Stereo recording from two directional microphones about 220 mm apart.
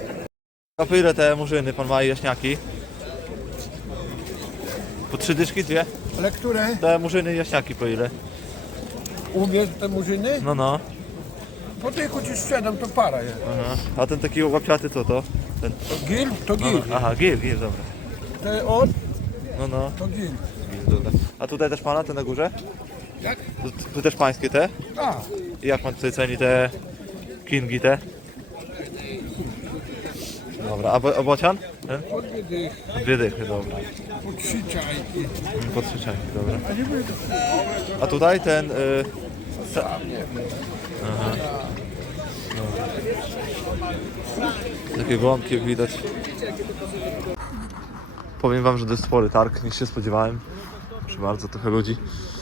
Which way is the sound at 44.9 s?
Centre (ahead or behind).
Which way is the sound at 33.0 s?
5° left (ahead or behind).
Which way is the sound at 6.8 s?
Centre (ahead or behind).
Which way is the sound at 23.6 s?
5° left (ahead or behind).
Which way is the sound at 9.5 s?
25° left (ahead or behind).